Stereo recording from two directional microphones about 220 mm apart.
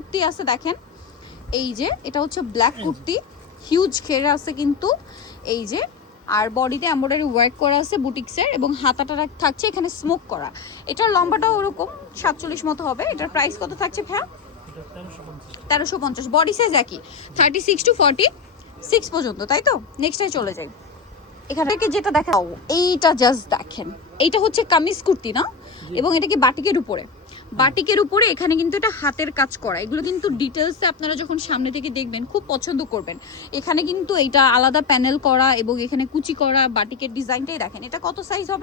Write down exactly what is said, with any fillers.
কুর্তি আছে দেখেন, এই যে এটা হচ্ছে ব্ল্যাক কুর্তি, হিউজ ঘের আছে কিন্তু, এই যে আর বডিতে এমব্রয়ডারি ওয়ার্ক করা আছে বুটিক্সের, এবং হাতাটা থাকছে এখানে স্মোক করা। এটার লম্বাটাও ওরকম সাতচল্লিশ মতো হবে। এটার প্রাইস কত থাকছে ভাইয়া? তেরোশো পঞ্চাশ। বডি সাইজ একই, thirty six two forty six পর্যন্ত, তাই তো? নেক্সটে চলে যাই। এখান থেকে যেটা দেখেন এইটা জাস্ট দেখেন, এইটা হচ্ছে কামিজ কুর্তি না, এবং এটা কি বাটিকের উপরে, বাটিকের উপরে এখানে কিন্তু এটা হাতের কাজ করা। এগুলো কিন্তু ডিটেলসে আপনারা যখন সামনে থেকে দেখবেন খুব পছন্দ করবেন। এখানে কিন্তু এইটা আলাদা প্যানেল করা এবং এখানে কুচি করা, বাটিকের ডিজাইনটাই দেখেন। এটা কত সাইজ হবে?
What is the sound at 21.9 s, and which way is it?
Speech, centre (ahead or behind).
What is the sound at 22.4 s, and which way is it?
A woman's voice, 15° left (ahead or behind).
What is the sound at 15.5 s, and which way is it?
A woman's voice, 15° left (ahead or behind).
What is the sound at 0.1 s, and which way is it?
A woman's voice, 20° left (ahead or behind).